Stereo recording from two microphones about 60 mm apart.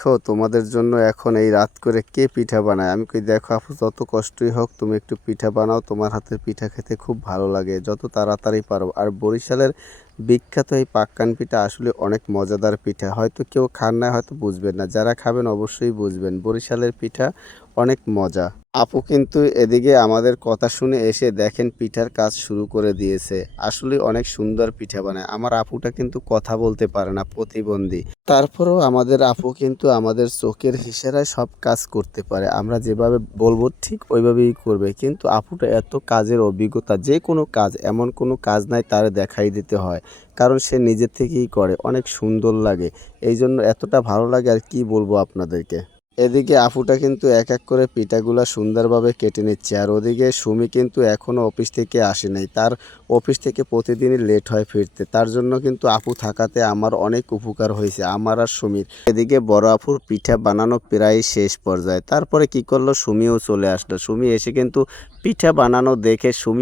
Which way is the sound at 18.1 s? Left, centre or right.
Left.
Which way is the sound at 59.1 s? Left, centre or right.
Left.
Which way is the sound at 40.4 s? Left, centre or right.
Left.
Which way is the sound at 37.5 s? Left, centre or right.
Left.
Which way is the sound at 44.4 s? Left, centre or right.
Left.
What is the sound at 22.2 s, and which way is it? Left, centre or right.
Speech, left.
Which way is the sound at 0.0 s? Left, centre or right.
Left.